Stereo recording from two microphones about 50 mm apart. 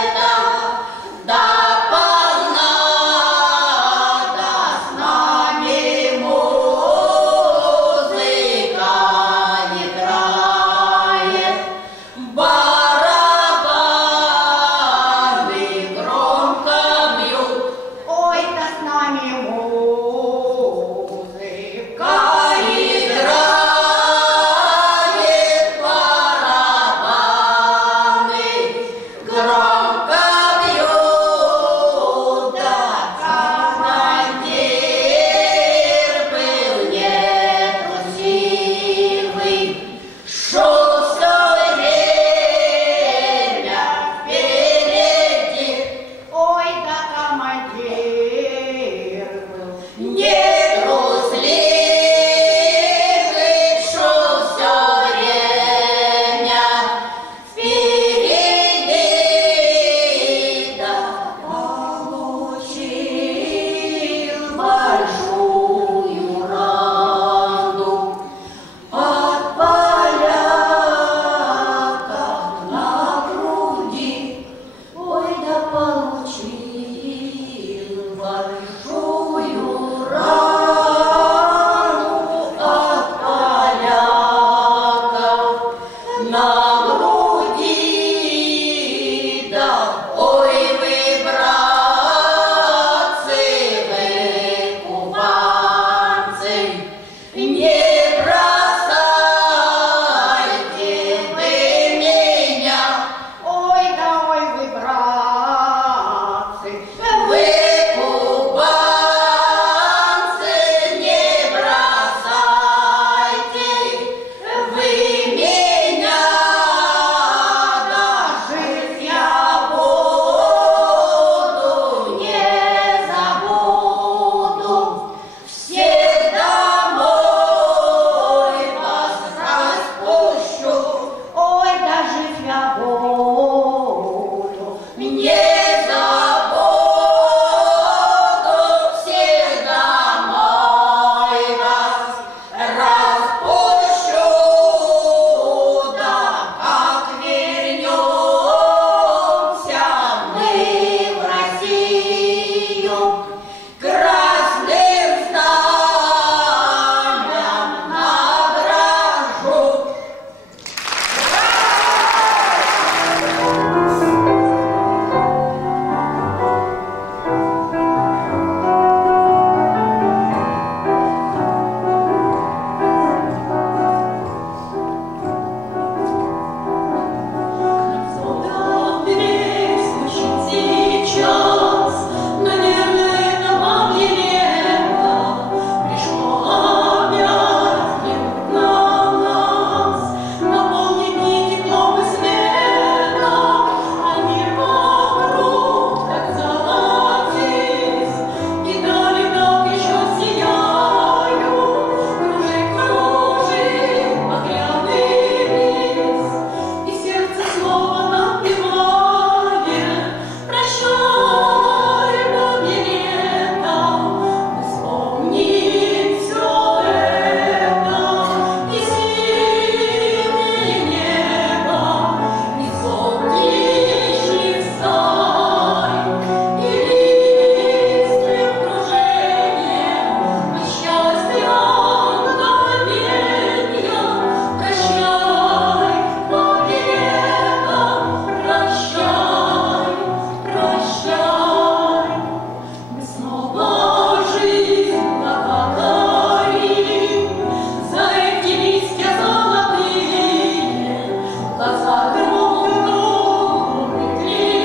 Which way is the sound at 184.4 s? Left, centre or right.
Right.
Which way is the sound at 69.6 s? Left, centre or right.
Right.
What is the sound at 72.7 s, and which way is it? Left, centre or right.
Music, right.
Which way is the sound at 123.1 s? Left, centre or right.
Right.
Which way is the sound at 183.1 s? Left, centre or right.
Right.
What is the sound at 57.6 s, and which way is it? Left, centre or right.
Singing, right.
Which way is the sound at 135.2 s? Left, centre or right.
Right.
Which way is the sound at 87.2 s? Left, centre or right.
Right.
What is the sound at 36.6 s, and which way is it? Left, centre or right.
Choir, right.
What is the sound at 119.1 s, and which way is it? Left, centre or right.
Choir, right.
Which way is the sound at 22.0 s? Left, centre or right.
Right.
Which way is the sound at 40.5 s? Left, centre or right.
Right.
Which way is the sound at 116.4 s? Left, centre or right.
Right.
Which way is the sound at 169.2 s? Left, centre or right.
Right.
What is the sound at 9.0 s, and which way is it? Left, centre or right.
Chant, right.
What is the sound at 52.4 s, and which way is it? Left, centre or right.
Music, right.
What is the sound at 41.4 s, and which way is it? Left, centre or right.
Music, right.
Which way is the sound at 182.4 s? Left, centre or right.
Right.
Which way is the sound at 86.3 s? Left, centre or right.
Right.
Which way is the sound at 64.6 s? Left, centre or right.
Right.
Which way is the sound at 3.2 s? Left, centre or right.
Right.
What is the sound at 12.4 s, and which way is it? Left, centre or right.
Singing, right.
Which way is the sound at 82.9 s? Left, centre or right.
Right.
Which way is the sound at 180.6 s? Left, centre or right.
Right.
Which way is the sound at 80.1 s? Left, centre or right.
Right.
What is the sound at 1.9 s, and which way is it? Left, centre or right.
Music, right.